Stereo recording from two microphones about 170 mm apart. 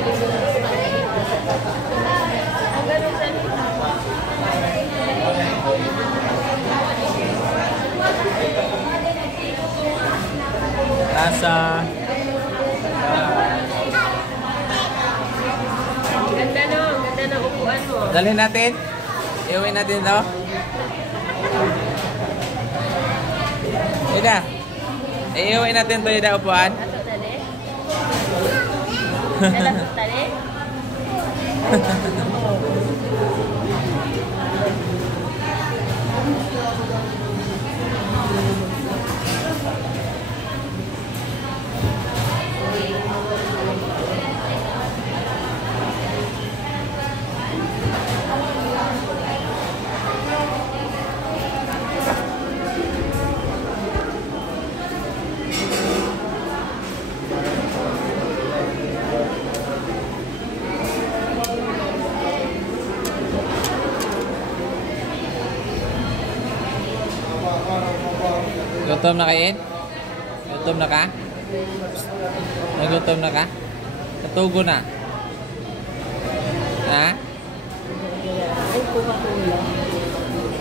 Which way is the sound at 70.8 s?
35° right (ahead or behind).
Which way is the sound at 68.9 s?
35° right (ahead or behind).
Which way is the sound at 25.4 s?
5° right (ahead or behind).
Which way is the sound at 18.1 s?
10° left (ahead or behind).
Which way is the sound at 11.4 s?
10° left (ahead or behind).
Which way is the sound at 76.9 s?
35° right (ahead or behind).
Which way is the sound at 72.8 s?
40° right (ahead or behind).